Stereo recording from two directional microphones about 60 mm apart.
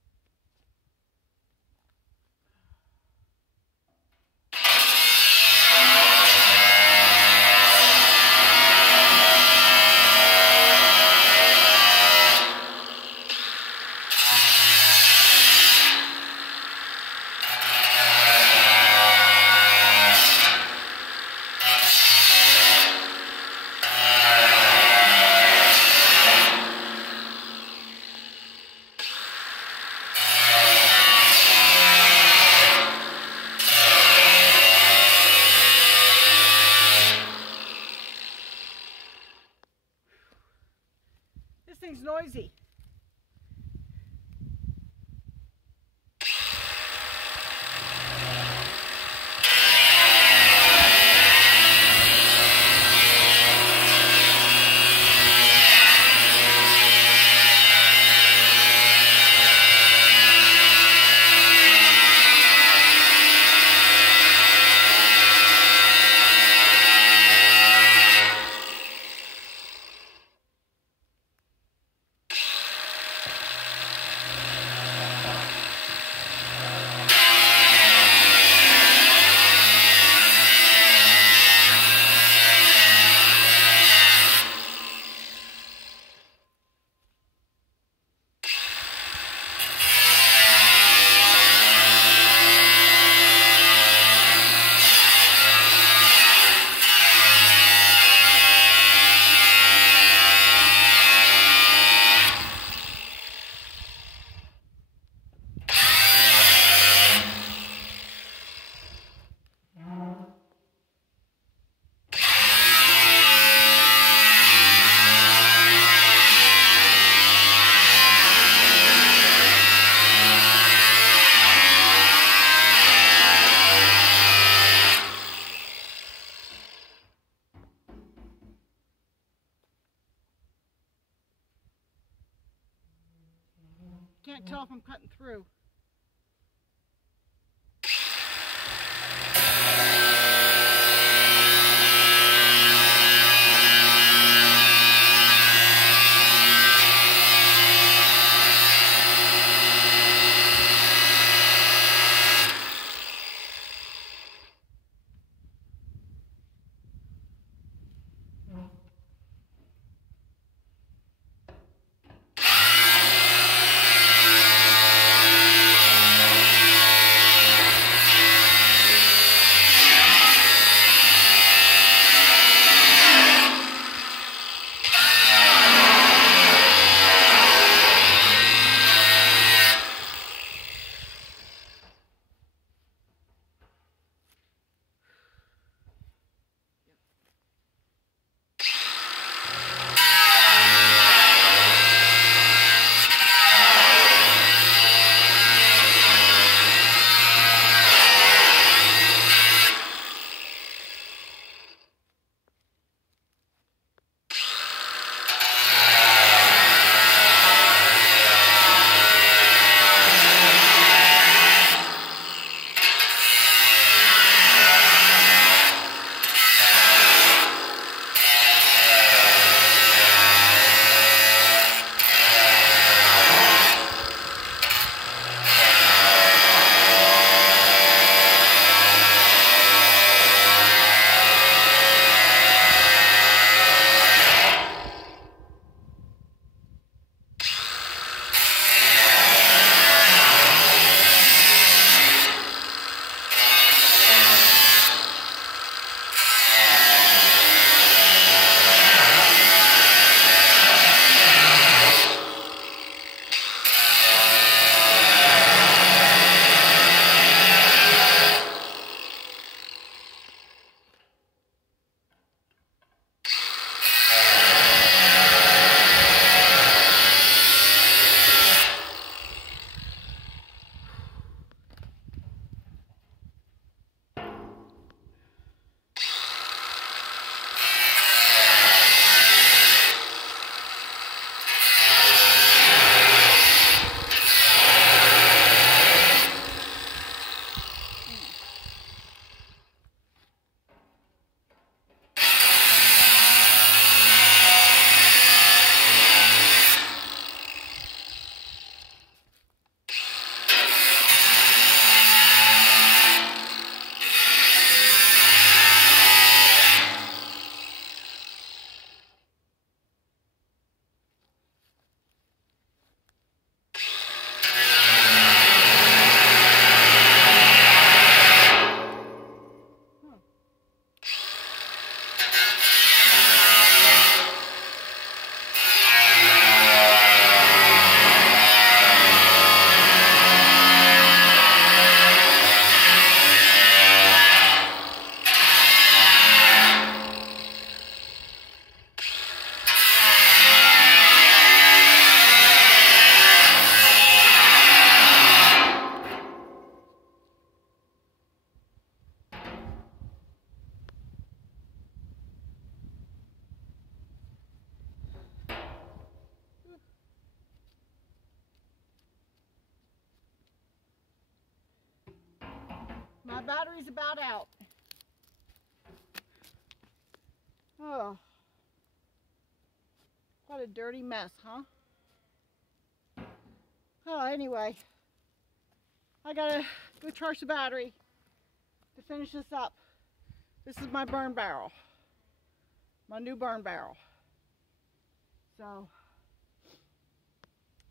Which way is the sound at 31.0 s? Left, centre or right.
Centre.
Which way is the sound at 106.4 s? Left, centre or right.
Centre.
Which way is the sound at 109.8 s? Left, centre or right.
Centre.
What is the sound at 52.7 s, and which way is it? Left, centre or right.
Wood, right.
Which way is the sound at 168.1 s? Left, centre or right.
Centre.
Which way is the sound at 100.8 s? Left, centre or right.
Centre.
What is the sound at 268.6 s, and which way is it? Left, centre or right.
Ratchet, centre.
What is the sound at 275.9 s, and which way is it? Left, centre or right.
Drill, centre.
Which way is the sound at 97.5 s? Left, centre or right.
Centre.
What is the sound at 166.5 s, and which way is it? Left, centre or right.
Wood, centre.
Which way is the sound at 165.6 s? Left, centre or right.
Centre.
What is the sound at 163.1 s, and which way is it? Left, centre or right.
Wood, centre.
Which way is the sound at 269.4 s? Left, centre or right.
Left.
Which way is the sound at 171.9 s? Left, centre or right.
Centre.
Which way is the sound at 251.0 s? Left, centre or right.
Centre.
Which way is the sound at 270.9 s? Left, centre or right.
Left.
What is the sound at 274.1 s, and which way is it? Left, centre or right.
Music, centre.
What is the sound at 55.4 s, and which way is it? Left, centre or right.
Music, centre.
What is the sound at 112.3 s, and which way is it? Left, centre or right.
Electric toothbrush, centre.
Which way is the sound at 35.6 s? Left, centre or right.
Centre.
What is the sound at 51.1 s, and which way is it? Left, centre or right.
Music, centre.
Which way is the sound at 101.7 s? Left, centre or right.
Centre.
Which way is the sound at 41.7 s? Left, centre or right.
Right.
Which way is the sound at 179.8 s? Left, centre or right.
Centre.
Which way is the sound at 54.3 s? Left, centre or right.
Centre.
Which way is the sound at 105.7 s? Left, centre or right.
Centre.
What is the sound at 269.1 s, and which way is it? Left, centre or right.
Vehicle, left.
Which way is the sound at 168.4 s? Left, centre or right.
Centre.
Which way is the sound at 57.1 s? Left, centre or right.
Centre.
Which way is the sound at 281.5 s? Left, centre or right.
Centre.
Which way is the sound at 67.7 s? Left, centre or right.
Centre.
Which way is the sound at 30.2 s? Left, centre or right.
Centre.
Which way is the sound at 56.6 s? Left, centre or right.
Centre.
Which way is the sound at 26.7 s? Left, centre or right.
Centre.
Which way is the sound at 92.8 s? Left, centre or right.
Centre.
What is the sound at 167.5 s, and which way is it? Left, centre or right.
Sawing, centre.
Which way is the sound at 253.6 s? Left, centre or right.
Centre.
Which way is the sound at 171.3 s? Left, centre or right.
Centre.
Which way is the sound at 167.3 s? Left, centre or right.
Centre.